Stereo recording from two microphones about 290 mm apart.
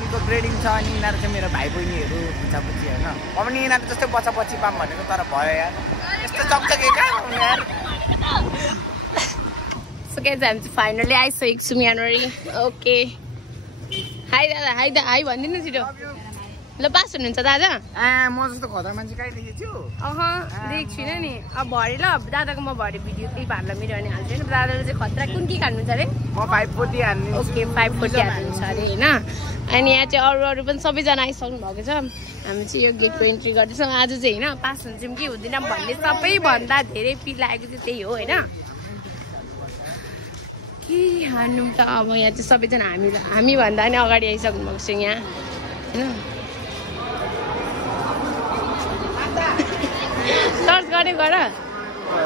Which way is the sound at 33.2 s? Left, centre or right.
Centre.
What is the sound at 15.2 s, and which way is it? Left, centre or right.
Speech, centre.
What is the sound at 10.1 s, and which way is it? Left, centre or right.
Speech, centre.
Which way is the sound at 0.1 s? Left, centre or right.
Centre.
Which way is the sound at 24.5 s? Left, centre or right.
Centre.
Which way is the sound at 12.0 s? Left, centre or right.
Left.